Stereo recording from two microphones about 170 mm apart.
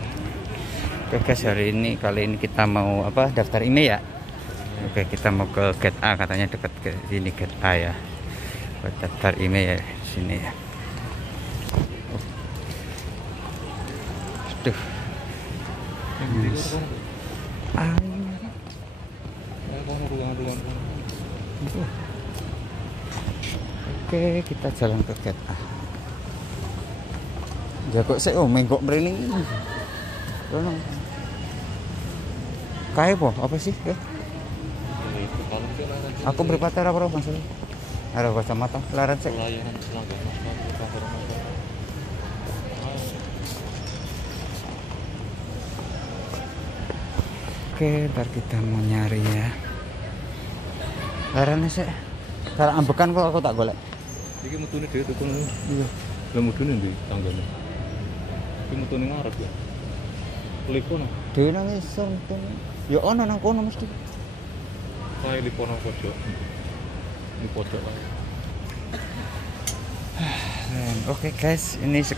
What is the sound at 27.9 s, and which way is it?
Speech, 25° left (ahead or behind).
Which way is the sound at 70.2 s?
5° left (ahead or behind).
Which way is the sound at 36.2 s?
20° left (ahead or behind).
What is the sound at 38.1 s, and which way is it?
Speech, 20° left (ahead or behind).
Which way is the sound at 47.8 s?
5° left (ahead or behind).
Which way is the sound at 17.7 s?
10° left (ahead or behind).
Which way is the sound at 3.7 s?
5° left (ahead or behind).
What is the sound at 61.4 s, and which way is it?
A man's voice, 50° right (ahead or behind).